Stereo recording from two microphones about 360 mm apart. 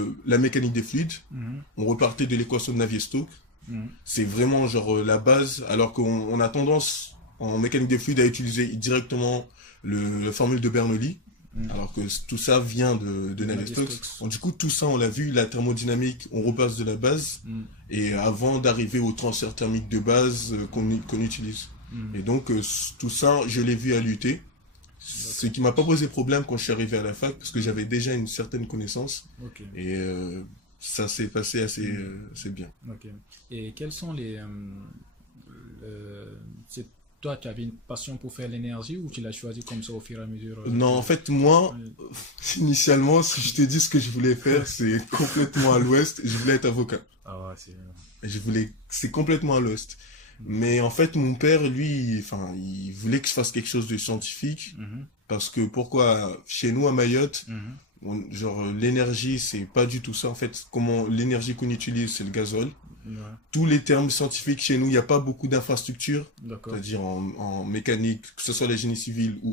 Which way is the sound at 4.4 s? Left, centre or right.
Left.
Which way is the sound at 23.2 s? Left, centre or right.
Left.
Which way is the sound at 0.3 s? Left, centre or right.
Left.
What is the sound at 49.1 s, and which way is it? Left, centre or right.
Speech, centre.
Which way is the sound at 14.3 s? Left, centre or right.
Left.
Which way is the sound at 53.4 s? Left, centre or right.
Left.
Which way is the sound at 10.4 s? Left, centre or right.
Left.